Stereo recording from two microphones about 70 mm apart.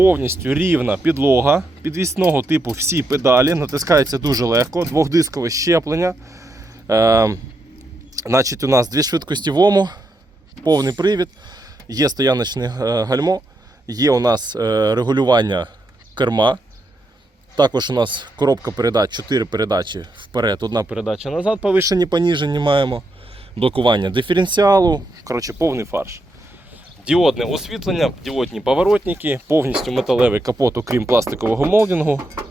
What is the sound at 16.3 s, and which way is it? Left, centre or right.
Speech, right.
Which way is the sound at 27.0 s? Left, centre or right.
Centre.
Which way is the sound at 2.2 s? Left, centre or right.
Right.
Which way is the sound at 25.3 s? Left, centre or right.
Right.